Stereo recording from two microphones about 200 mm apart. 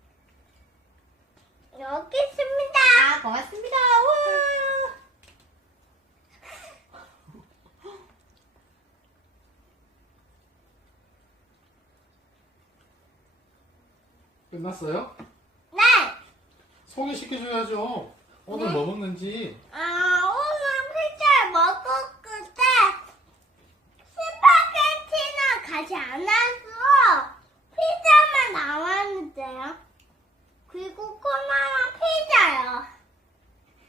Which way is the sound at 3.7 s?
35° right (ahead or behind).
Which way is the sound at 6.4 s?
Centre (ahead or behind).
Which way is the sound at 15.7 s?
Centre (ahead or behind).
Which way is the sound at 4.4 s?
35° right (ahead or behind).